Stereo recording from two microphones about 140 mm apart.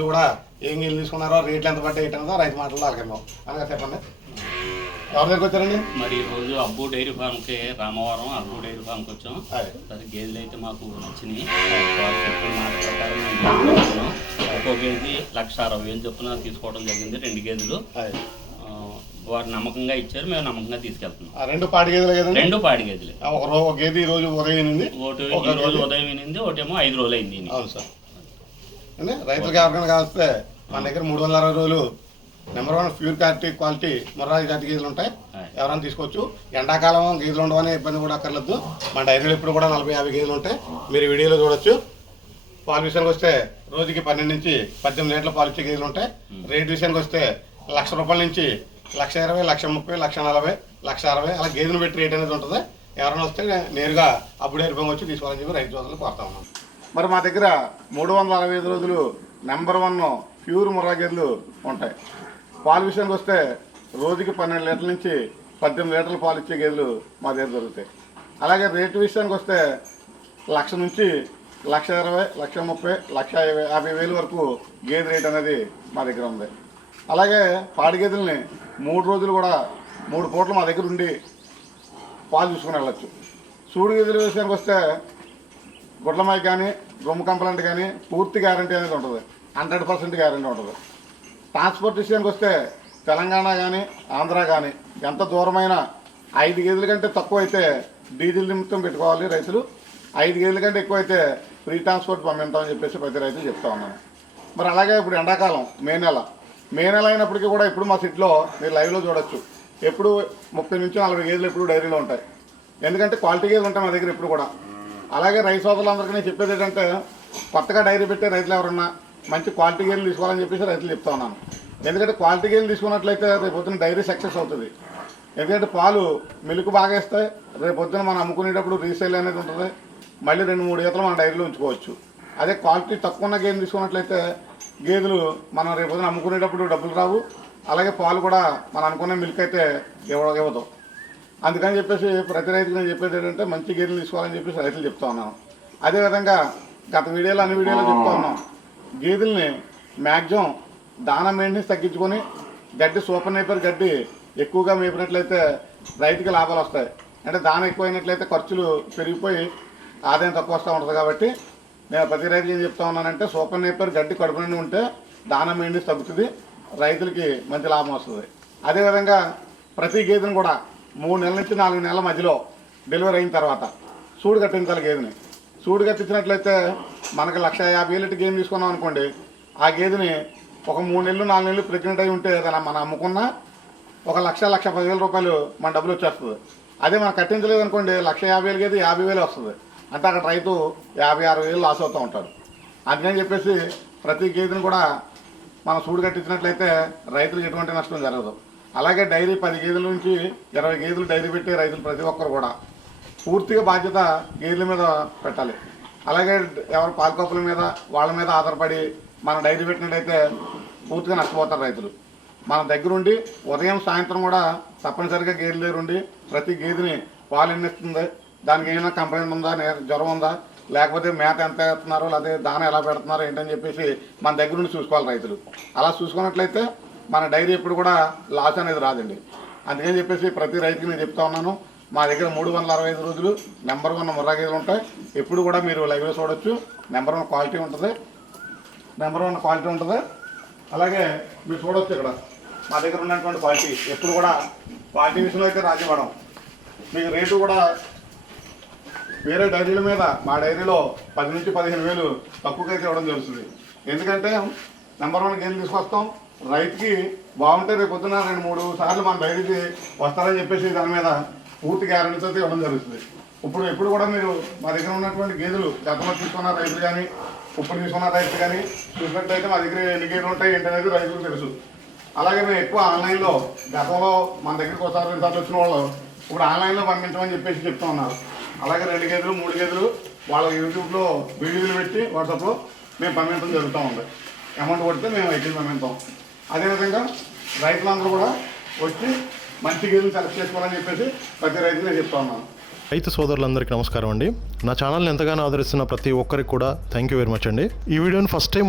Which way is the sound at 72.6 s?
5° left (ahead or behind).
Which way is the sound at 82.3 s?
15° left (ahead or behind).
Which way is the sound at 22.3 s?
Centre (ahead or behind).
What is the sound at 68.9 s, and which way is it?
A man's voice, 15° left (ahead or behind).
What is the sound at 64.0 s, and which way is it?
A man's voice, 5° left (ahead or behind).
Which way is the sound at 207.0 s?
20° left (ahead or behind).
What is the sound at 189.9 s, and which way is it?
A man's voice, 20° left (ahead or behind).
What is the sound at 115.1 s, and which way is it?
Speech, 20° left (ahead or behind).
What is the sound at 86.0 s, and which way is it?
Speech, 20° left (ahead or behind).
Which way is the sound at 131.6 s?
5° left (ahead or behind).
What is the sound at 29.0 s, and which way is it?
A man's voice, 35° left (ahead or behind).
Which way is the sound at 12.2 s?
5° left (ahead or behind).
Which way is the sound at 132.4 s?
25° left (ahead or behind).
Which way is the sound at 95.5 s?
20° left (ahead or behind).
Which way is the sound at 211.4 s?
20° left (ahead or behind).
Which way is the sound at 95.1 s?
Centre (ahead or behind).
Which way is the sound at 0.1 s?
30° left (ahead or behind).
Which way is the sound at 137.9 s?
20° left (ahead or behind).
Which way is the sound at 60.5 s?
Centre (ahead or behind).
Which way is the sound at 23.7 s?
30° left (ahead or behind).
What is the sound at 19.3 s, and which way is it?
A man's voice, centre (ahead or behind).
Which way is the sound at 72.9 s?
15° left (ahead or behind).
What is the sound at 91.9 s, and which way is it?
A man's voice, 20° left (ahead or behind).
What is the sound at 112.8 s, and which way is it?
A man's voice, 25° left (ahead or behind).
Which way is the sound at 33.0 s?
35° left (ahead or behind).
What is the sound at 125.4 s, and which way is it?
Speech, 25° left (ahead or behind).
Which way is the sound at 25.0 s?
5° left (ahead or behind).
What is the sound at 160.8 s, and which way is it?
Speech, 20° left (ahead or behind).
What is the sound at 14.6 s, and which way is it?
A man's voice, 5° left (ahead or behind).